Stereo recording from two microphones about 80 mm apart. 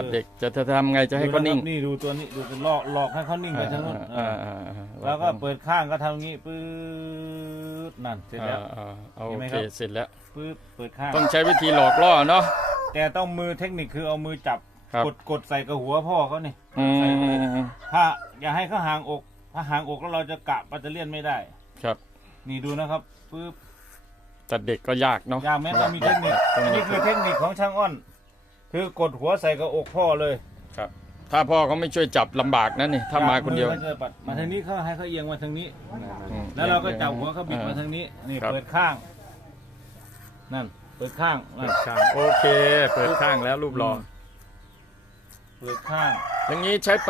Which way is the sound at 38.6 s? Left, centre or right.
Right.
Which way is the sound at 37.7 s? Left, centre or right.
Right.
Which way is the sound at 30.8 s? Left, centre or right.
Left.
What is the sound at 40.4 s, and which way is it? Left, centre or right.
Speech, right.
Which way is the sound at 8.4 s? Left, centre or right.
Centre.